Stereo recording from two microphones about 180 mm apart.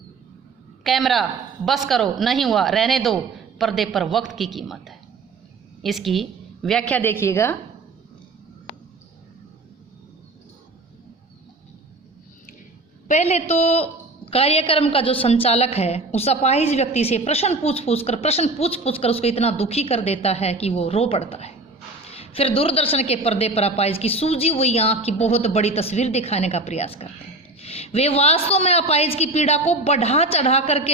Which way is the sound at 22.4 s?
30° left (ahead or behind).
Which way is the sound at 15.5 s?
35° left (ahead or behind).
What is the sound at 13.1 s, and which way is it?
A woman's voice, 40° left (ahead or behind).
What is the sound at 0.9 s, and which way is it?
Speech, centre (ahead or behind).